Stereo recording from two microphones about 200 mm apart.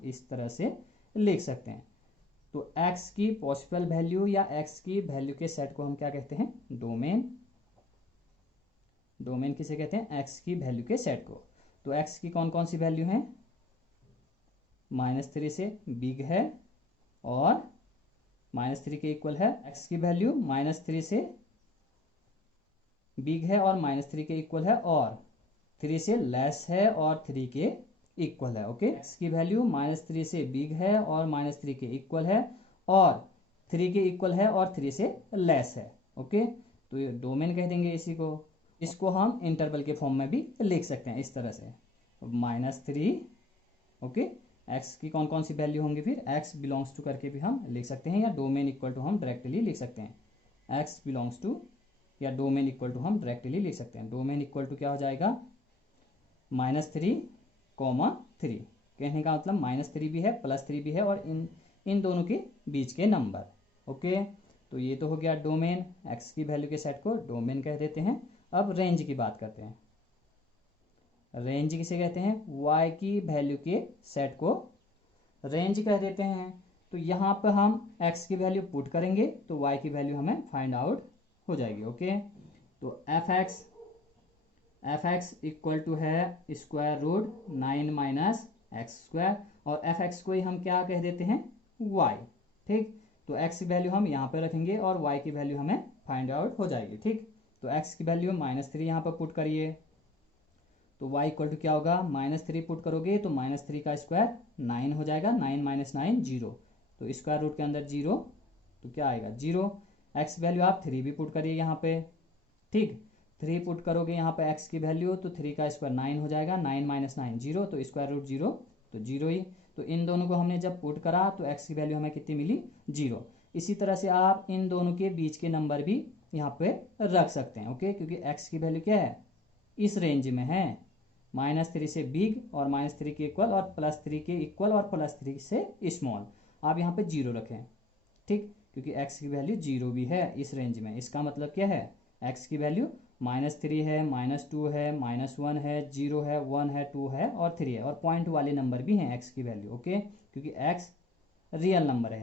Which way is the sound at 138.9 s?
35° left (ahead or behind).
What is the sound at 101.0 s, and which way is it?
Speech, 35° left (ahead or behind).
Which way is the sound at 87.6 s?
40° left (ahead or behind).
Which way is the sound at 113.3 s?
35° left (ahead or behind).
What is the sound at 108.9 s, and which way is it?
Speech, 35° left (ahead or behind).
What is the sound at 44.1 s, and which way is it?
Speech, 30° left (ahead or behind).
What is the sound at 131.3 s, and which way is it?
Speech, 35° left (ahead or behind).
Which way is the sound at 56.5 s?
30° left (ahead or behind).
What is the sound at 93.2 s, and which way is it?
Speech, 35° left (ahead or behind).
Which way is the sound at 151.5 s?
35° left (ahead or behind).